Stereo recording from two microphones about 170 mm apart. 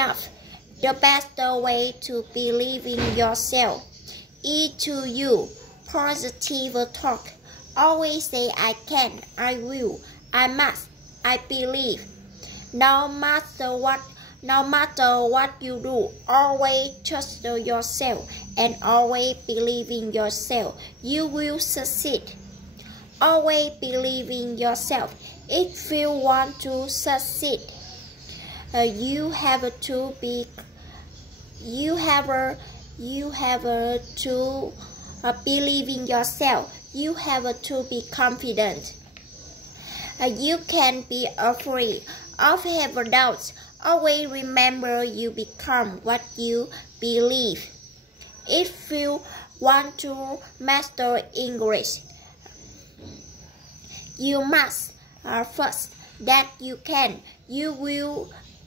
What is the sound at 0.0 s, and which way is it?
A woman's voice, 20° right (ahead or behind).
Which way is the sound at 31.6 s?
20° right (ahead or behind).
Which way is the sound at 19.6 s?
20° right (ahead or behind).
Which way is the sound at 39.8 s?
20° right (ahead or behind).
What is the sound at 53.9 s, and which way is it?
A child's voice, 20° right (ahead or behind).